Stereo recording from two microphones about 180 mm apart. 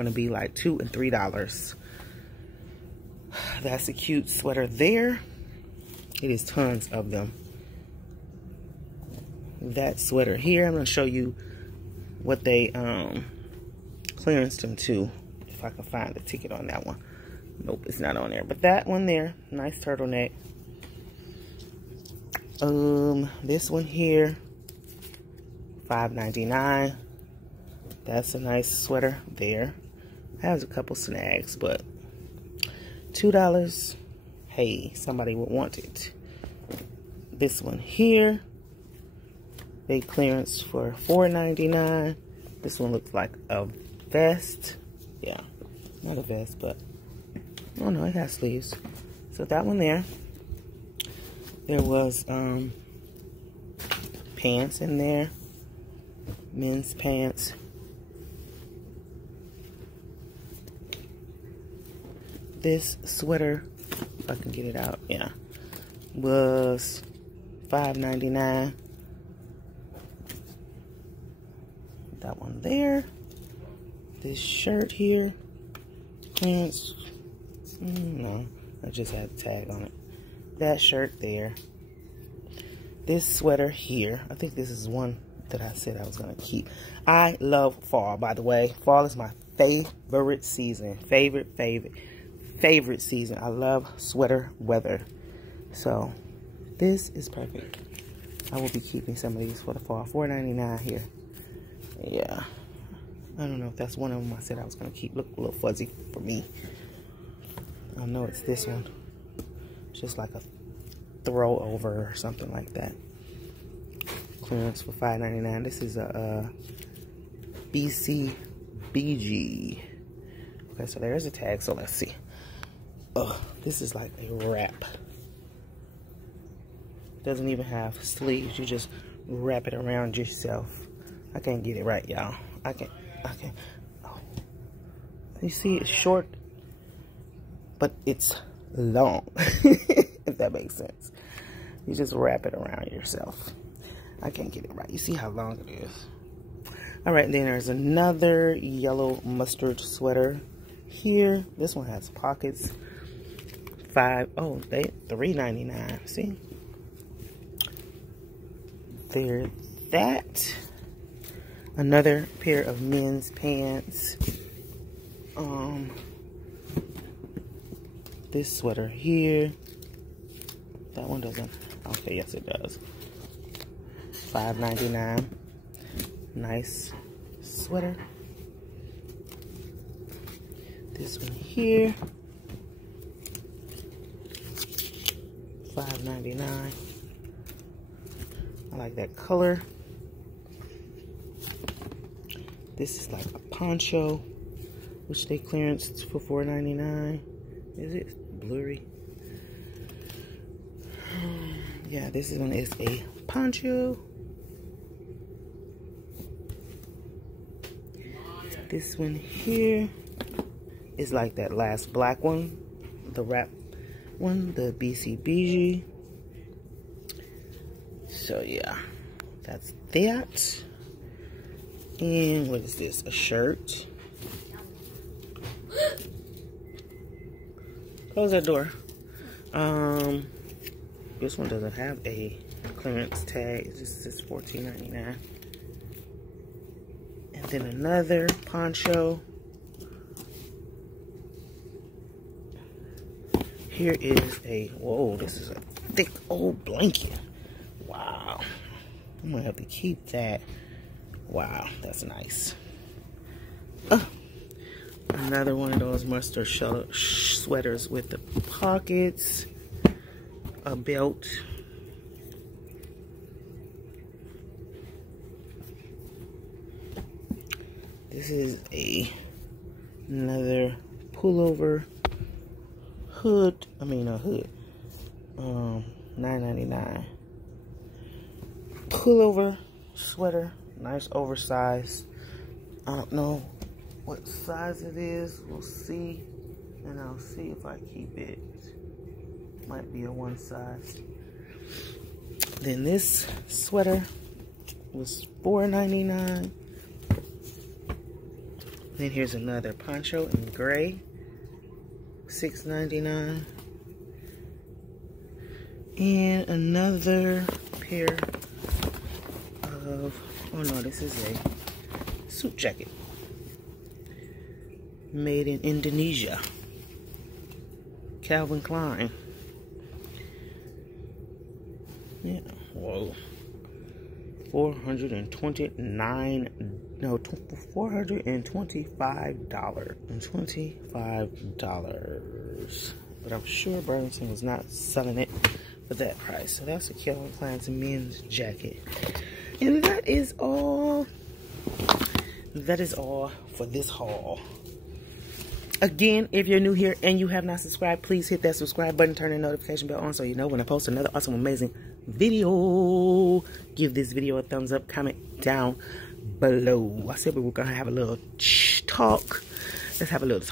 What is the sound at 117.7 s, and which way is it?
Speech, 20° left (ahead or behind).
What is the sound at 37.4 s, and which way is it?
Speech, 30° left (ahead or behind).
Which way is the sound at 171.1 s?
20° left (ahead or behind).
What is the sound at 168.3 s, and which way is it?
Speech, 30° left (ahead or behind).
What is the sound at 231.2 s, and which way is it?
Speech, 25° left (ahead or behind).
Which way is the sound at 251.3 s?
40° left (ahead or behind).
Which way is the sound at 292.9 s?
30° left (ahead or behind).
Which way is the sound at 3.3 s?
20° left (ahead or behind).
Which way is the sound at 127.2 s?
30° left (ahead or behind).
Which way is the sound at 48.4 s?
30° left (ahead or behind).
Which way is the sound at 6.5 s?
25° left (ahead or behind).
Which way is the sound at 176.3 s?
15° left (ahead or behind).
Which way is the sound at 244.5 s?
10° left (ahead or behind).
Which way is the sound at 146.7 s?
15° left (ahead or behind).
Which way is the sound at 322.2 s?
30° left (ahead or behind).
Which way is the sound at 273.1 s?
25° left (ahead or behind).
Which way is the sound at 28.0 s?
25° left (ahead or behind).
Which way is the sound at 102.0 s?
20° left (ahead or behind).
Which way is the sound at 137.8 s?
25° left (ahead or behind).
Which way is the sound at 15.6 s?
10° left (ahead or behind).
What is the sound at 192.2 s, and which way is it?
Speech, 35° left (ahead or behind).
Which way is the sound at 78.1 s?
35° left (ahead or behind).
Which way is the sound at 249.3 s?
40° left (ahead or behind).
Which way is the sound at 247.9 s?
15° left (ahead or behind).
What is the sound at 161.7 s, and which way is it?
Speech, 10° left (ahead or behind).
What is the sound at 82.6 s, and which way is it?
Speech, 25° left (ahead or behind).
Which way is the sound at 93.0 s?
25° left (ahead or behind).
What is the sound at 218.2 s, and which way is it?
Speech, 25° left (ahead or behind).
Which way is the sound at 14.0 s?
15° right (ahead or behind).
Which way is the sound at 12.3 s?
25° left (ahead or behind).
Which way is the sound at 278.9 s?
45° left (ahead or behind).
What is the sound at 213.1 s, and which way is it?
Speech, 30° left (ahead or behind).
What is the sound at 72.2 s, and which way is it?
Speech, 10° left (ahead or behind).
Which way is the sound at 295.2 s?
25° left (ahead or behind).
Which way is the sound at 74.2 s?
30° left (ahead or behind).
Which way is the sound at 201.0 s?
25° left (ahead or behind).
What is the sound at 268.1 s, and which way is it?
Speech, 50° left (ahead or behind).